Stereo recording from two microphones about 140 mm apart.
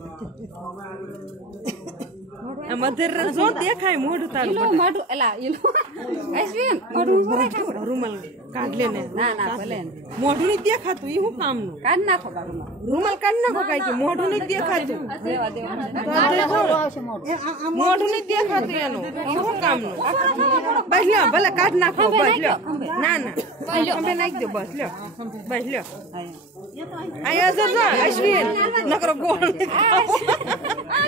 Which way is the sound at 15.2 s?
50° right (ahead or behind).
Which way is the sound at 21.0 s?
15° left (ahead or behind).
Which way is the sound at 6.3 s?
55° right (ahead or behind).